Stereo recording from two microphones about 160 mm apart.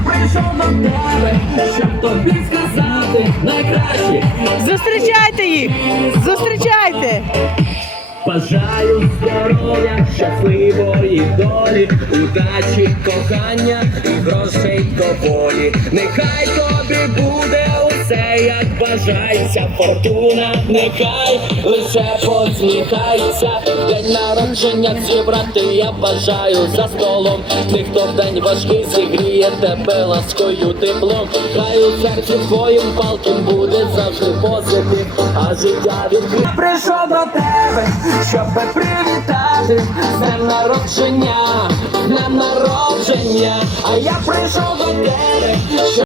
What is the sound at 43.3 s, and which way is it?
Music, 40° right (ahead or behind).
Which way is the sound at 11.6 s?
90° right.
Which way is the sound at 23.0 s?
35° right (ahead or behind).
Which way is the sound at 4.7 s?
40° left (ahead or behind).